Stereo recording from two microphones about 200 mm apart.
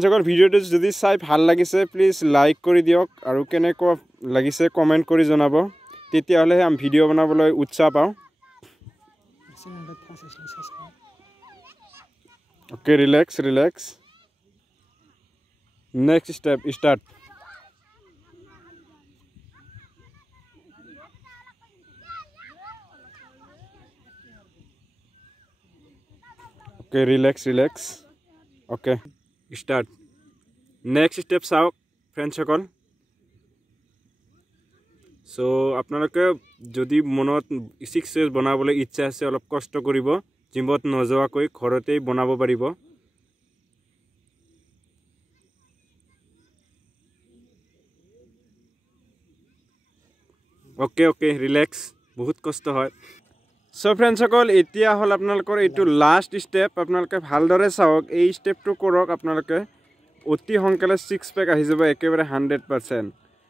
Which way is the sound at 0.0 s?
Centre (ahead or behind).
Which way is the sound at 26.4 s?
Centre (ahead or behind).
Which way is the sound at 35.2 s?
Centre (ahead or behind).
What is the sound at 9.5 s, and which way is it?
Speech, 35° left (ahead or behind).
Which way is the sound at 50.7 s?
5° right (ahead or behind).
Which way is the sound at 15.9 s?
Centre (ahead or behind).